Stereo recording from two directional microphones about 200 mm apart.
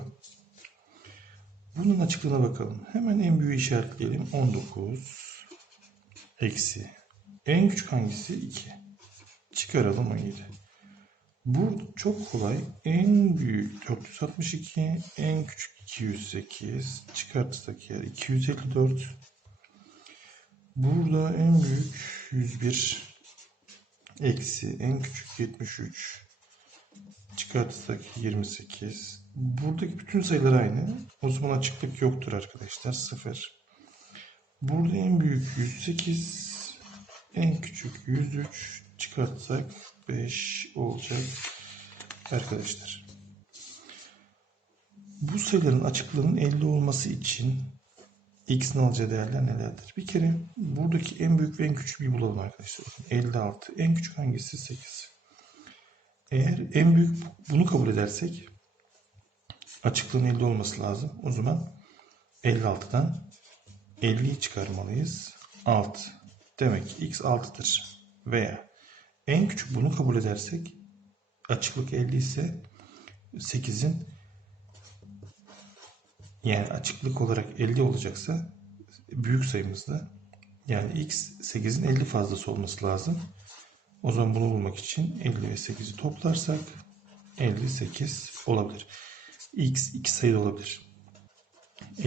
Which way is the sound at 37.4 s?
40° right (ahead or behind).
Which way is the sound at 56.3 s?
45° right (ahead or behind).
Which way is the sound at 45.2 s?
45° right (ahead or behind).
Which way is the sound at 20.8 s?
45° right (ahead or behind).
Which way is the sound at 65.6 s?
45° right (ahead or behind).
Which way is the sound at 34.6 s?
40° right (ahead or behind).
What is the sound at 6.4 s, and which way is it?
Speech, 45° right (ahead or behind).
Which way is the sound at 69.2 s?
45° right (ahead or behind).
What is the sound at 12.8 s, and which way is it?
Speech, 45° right (ahead or behind).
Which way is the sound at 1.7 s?
45° right (ahead or behind).